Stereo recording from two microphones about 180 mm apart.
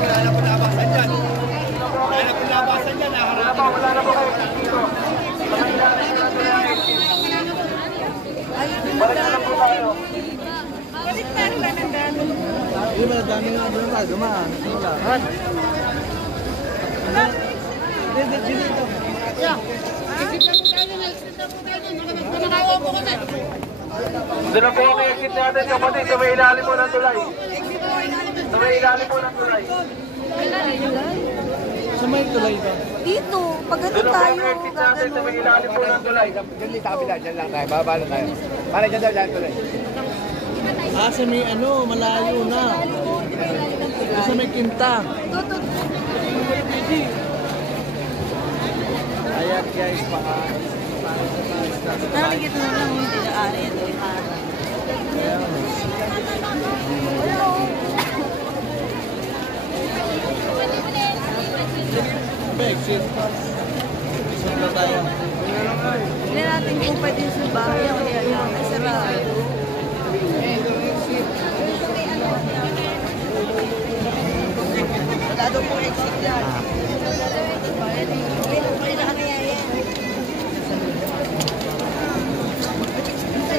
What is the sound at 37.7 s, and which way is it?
Speech, 5° left (ahead or behind).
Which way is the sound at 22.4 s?
60° left (ahead or behind).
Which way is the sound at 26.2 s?
5° right (ahead or behind).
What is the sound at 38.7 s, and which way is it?
A man's voice, 15° right (ahead or behind).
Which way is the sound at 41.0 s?
35° right (ahead or behind).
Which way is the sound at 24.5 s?
55° left (ahead or behind).